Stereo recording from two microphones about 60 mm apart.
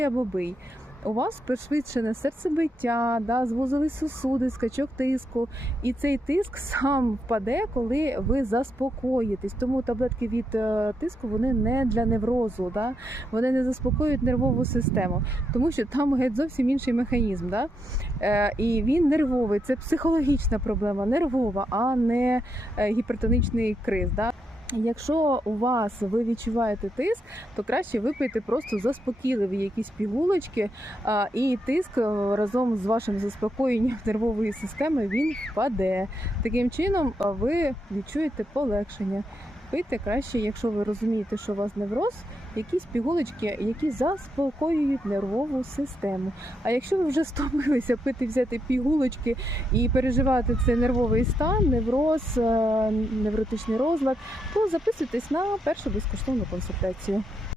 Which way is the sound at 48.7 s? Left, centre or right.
Right.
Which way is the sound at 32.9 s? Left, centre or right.
Right.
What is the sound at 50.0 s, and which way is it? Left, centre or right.
Speech, right.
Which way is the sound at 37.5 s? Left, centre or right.
Right.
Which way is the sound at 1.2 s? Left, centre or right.
Right.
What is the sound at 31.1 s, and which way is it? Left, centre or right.
Speech, right.